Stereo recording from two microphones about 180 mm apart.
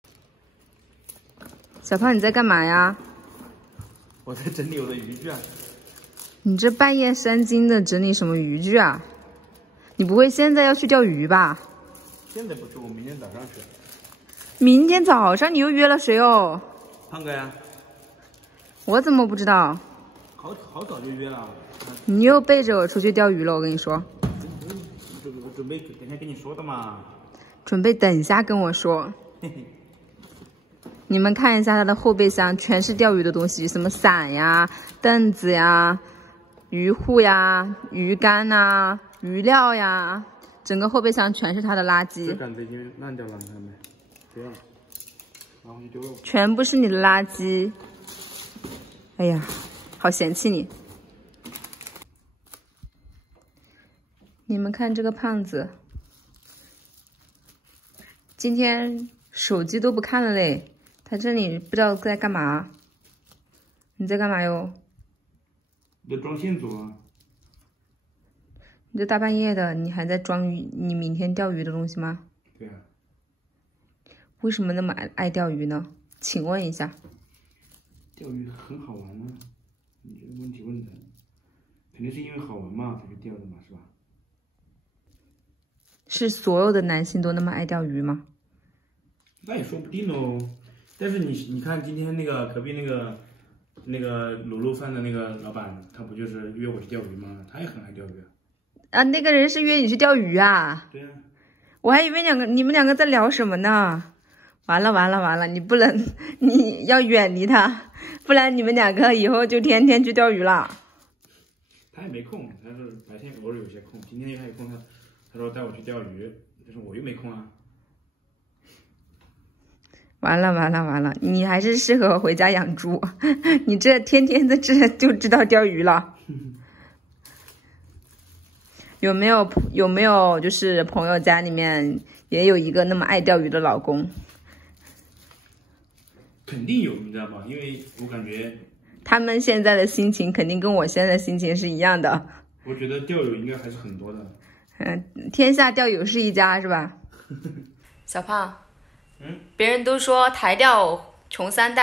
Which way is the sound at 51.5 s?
15° right (ahead or behind).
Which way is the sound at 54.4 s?
15° right (ahead or behind).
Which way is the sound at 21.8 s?
15° right (ahead or behind).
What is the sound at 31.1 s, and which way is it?
Speech, 15° right (ahead or behind).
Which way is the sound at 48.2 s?
35° right (ahead or behind).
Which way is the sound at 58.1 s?
15° right (ahead or behind).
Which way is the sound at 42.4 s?
20° left (ahead or behind).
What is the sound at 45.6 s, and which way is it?
A woman's voice, 5° right (ahead or behind).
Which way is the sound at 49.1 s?
15° right (ahead or behind).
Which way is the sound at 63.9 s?
15° right (ahead or behind).